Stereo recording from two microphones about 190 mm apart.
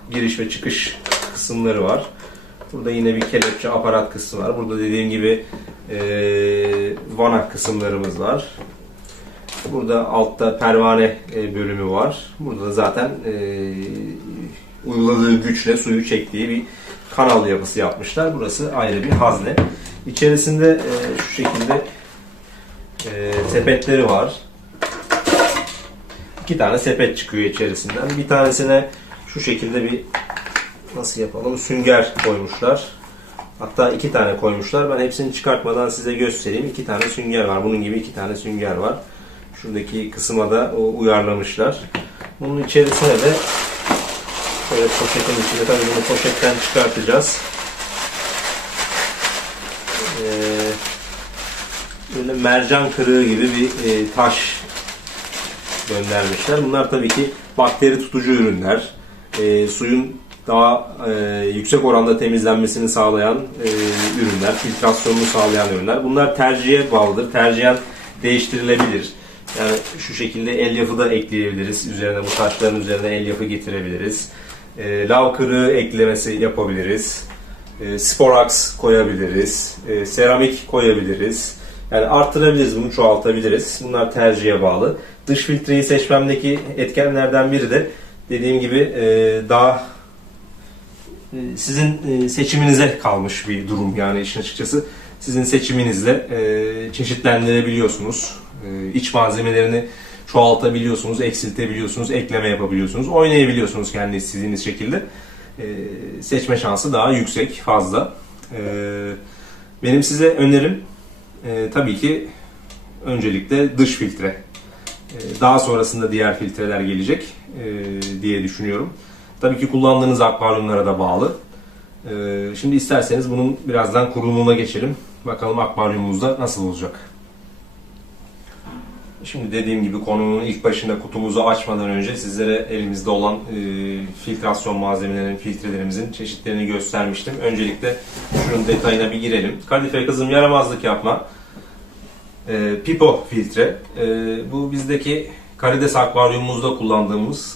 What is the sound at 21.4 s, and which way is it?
Speech, 10° right (ahead or behind).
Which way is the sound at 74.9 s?
5° right (ahead or behind).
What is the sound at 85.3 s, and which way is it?
Speech, 10° right (ahead or behind).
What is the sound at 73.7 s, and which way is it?
Speech, 5° right (ahead or behind).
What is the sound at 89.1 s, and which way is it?
Speech, centre (ahead or behind).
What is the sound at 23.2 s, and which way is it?
Speech, 5° right (ahead or behind).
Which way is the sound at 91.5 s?
Centre (ahead or behind).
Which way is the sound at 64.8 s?
10° right (ahead or behind).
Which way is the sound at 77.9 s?
15° right (ahead or behind).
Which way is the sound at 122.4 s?
Centre (ahead or behind).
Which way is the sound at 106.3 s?
Centre (ahead or behind).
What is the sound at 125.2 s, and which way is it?
Speech, centre (ahead or behind).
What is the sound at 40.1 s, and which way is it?
Speech, 10° right (ahead or behind).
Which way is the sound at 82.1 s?
15° right (ahead or behind).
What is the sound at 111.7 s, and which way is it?
Speech, centre (ahead or behind).